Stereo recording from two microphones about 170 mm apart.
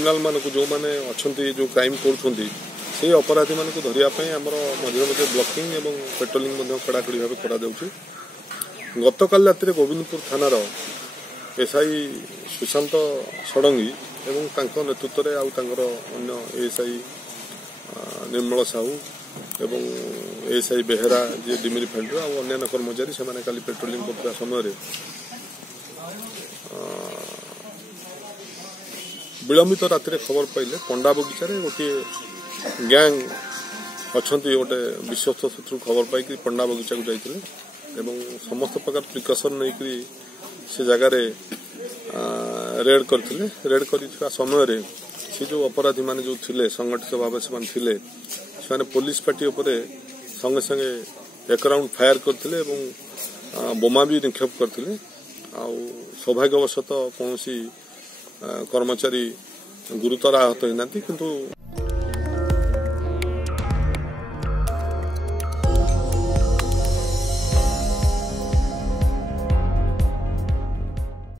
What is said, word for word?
मान जो मैंने अच्छा जो क्राइम कर अपराधी मान को धरने आमर मझे मझे ब्लॉकिंग और पेट्रोलिंग कड़ाकड़ी भाव कर गत काल राति गोविंदपुर थानार एसआई सुशांत षडंगी और नेतृत्व में आउर अन्य एसआई निर्मल साहू एवं एसआई बेहेरा जी डिमिरी फील्ड अन्य कर्मचारी से काली पेट्रोलिंग करता समय विलंबित राति खबर पाइले पंडा बगीचार गोटे गैंग अच्छा गोटे विश्वस्त शत्रु खबर पाई पंडा बगीचा को जाते समस्त प्रकार प्रिकसन नहीं से जगार रेड करते रेड कर समय से जो अपराधी माने जो थिले संगठित भाव से पुलिस पार्टी उपरे संगे संगे एक राउंड फायर करते बोमा भी निक्षेप करते सौभाग्यवशत कौन कर्मचारी गुरुतर आहत होना किंतु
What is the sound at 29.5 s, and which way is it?
Speech, 5° left (ahead or behind).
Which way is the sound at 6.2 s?
5° left (ahead or behind).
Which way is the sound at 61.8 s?
Centre (ahead or behind).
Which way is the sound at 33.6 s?
25° right (ahead or behind).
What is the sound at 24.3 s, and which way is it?
Speech, 5° left (ahead or behind).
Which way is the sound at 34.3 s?
5° left (ahead or behind).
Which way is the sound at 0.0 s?
Centre (ahead or behind).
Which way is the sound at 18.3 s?
5° left (ahead or behind).